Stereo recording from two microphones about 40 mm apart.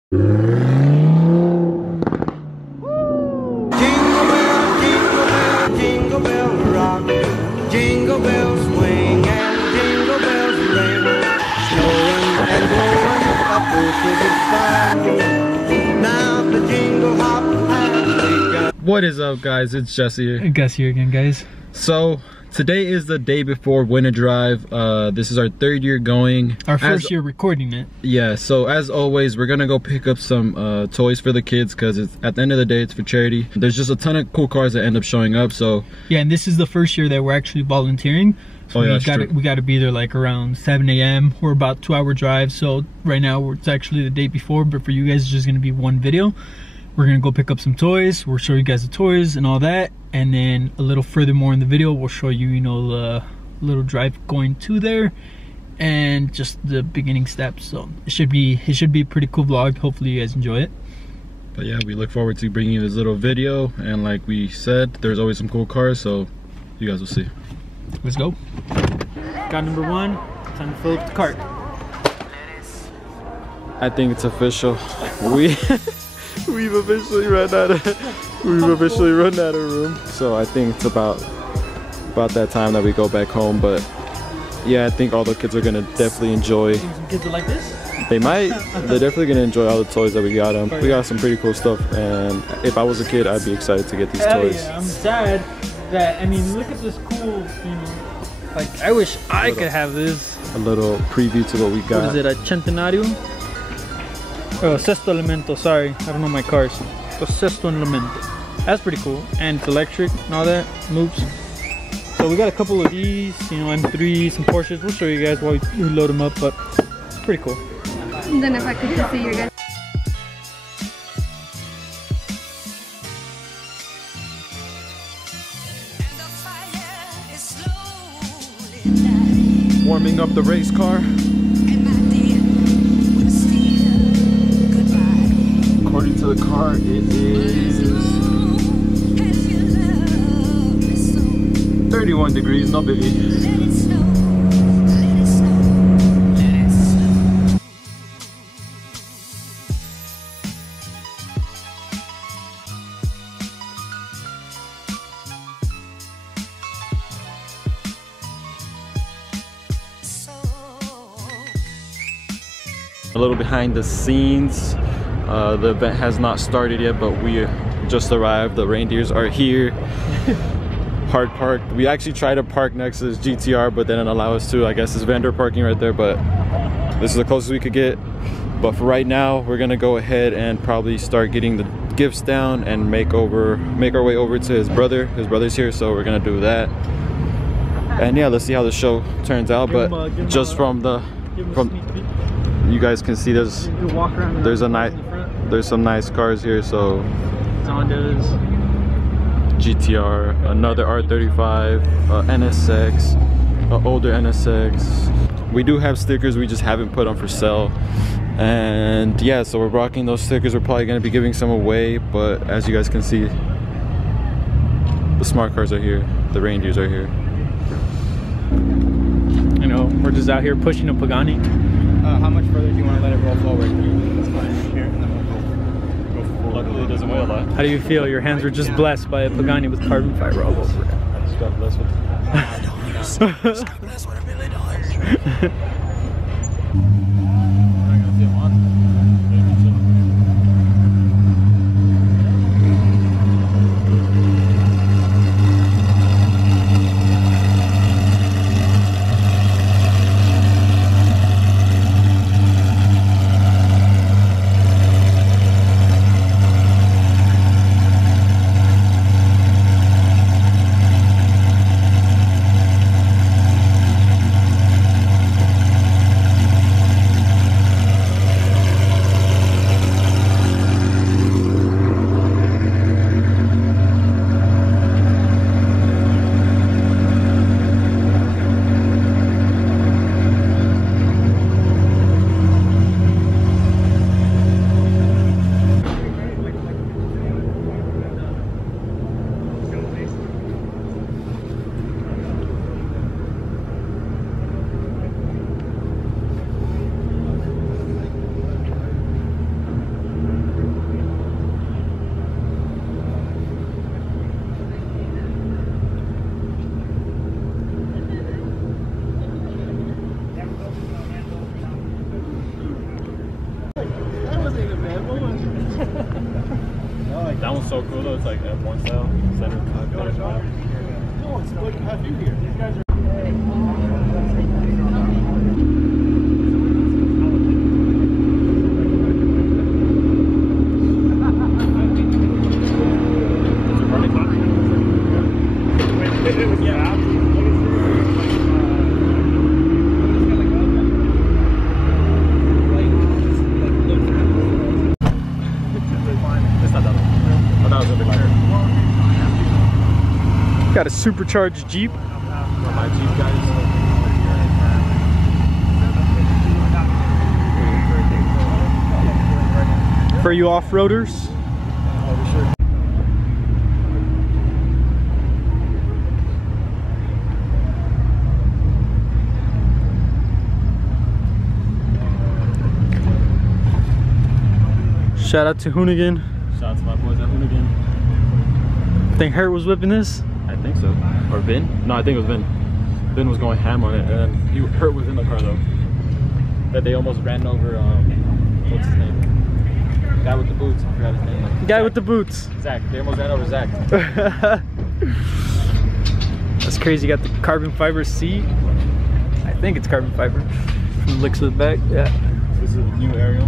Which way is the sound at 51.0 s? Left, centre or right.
Centre.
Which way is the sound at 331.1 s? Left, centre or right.
Right.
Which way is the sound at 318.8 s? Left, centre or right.
Left.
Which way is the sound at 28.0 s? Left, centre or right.
Centre.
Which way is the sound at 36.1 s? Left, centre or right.
Centre.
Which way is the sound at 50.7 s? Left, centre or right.
Right.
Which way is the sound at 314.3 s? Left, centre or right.
Centre.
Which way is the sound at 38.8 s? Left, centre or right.
Centre.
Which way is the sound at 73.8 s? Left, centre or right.
Centre.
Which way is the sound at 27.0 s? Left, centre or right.
Centre.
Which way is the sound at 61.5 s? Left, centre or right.
Centre.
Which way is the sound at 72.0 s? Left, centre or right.
Centre.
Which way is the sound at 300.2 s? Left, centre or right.
Centre.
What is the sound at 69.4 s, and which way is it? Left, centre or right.
Speech, centre.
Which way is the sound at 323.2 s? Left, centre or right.
Right.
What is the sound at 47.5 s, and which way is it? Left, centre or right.
Speech, centre.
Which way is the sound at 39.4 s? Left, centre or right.
Centre.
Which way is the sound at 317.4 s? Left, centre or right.
Left.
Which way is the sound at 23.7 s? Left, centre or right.
Centre.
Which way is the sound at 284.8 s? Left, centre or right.
Centre.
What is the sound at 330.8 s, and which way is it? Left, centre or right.
Vehicle, right.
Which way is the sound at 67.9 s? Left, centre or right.
Right.